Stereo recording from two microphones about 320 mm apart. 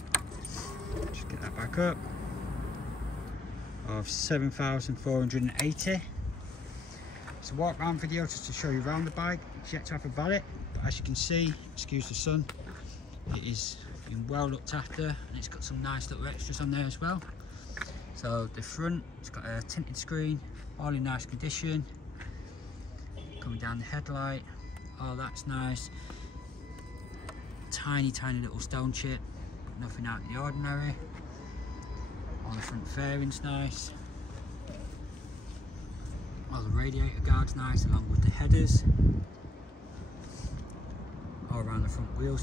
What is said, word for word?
Just get that back up. Of seven thousand four hundred eighty. It's a walk around video just to show you around the bike. It's yet to have a valet, but as you can see, excuse the sun, it is been well looked after, and it's got some nice little extras on there as well. So the front, it's got a tinted screen, all in nice condition. Coming down the headlight, oh that's nice. Tiny tiny little stone chip, but nothing out of the ordinary. All the front fairing's nice. All the radiator guard's nice, along with the headers. All around the front wheels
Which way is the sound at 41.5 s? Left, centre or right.
Centre.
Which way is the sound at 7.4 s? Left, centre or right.
Centre.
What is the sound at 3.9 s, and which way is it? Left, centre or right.
Speech, centre.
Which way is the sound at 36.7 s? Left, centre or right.
Centre.